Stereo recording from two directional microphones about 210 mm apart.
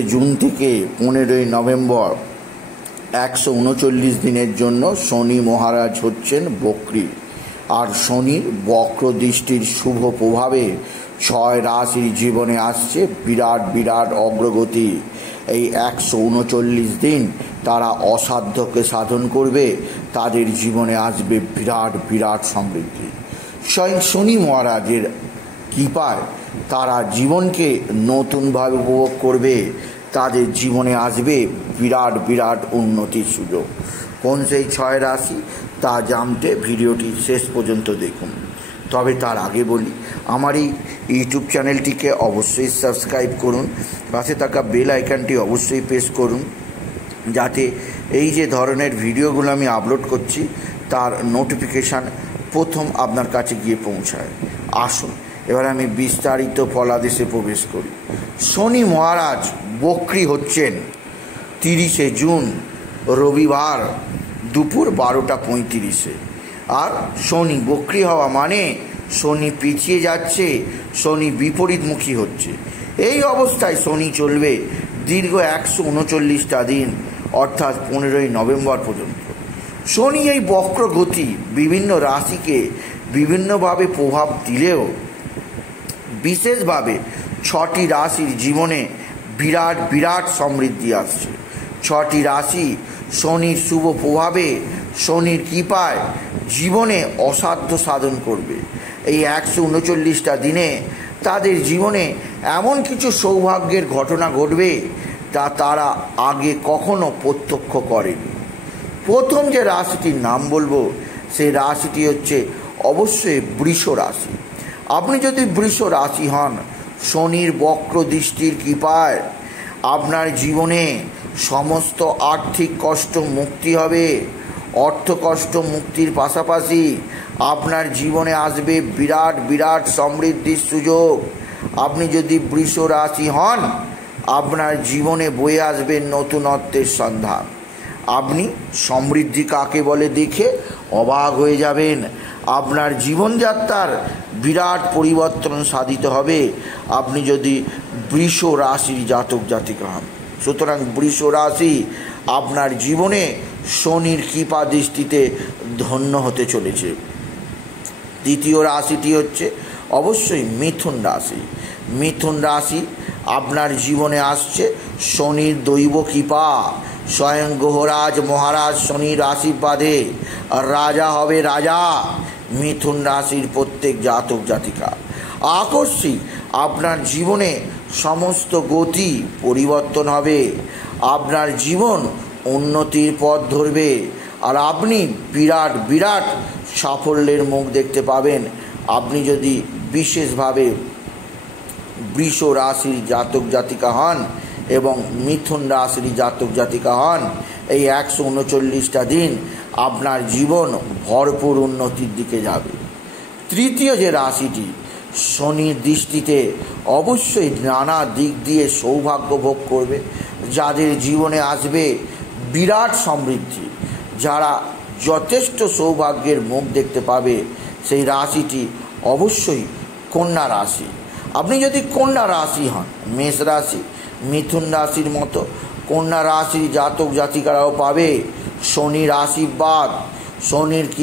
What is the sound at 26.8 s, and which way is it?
Speech, 15° right (ahead or behind).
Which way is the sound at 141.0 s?
5° left (ahead or behind).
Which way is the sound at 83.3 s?
5° left (ahead or behind).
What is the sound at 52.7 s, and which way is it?
A man's voice, 15° right (ahead or behind).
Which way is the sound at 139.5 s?
Centre (ahead or behind).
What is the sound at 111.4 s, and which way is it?
Speech, centre (ahead or behind).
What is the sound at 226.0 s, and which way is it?
A man's voice, 5° right (ahead or behind).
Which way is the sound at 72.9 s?
15° left (ahead or behind).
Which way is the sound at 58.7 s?
10° right (ahead or behind).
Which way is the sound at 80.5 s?
15° right (ahead or behind).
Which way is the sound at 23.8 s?
25° right (ahead or behind).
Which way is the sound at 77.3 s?
10° left (ahead or behind).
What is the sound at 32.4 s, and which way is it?
Speech, 10° right (ahead or behind).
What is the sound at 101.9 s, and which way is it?
Speech, centre (ahead or behind).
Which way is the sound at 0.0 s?
15° right (ahead or behind).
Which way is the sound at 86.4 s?
20° left (ahead or behind).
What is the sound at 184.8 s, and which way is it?
A man's voice, 5° right (ahead or behind).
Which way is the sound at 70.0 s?
10° left (ahead or behind).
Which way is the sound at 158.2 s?
5° right (ahead or behind).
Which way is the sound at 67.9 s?
10° left (ahead or behind).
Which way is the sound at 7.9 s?
20° right (ahead or behind).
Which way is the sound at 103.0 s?
25° right (ahead or behind).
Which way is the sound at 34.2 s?
10° left (ahead or behind).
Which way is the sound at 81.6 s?
5° left (ahead or behind).